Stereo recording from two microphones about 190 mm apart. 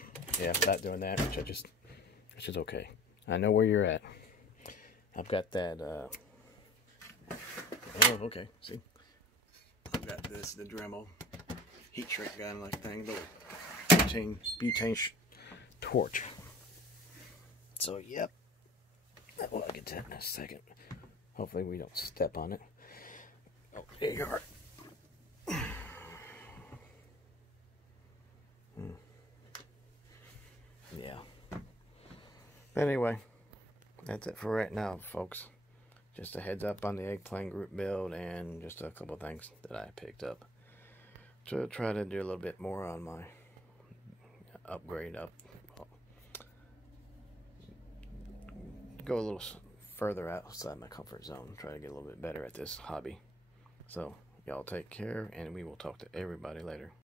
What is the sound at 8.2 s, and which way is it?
Speech, 30° left (ahead or behind).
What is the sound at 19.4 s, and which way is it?
Speech, 55° left (ahead or behind).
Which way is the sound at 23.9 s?
20° left (ahead or behind).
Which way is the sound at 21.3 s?
50° left (ahead or behind).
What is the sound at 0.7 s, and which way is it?
Speech, 50° left (ahead or behind).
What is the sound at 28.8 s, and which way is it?
Roaring cats, 15° left (ahead or behind).